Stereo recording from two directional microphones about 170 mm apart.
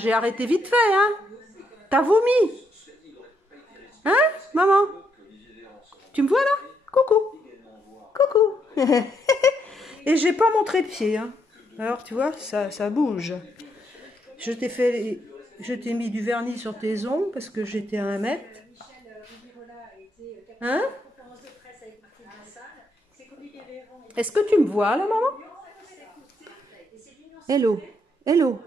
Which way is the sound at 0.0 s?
10° right (ahead or behind).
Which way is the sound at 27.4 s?
20° right (ahead or behind).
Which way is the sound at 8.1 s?
20° left (ahead or behind).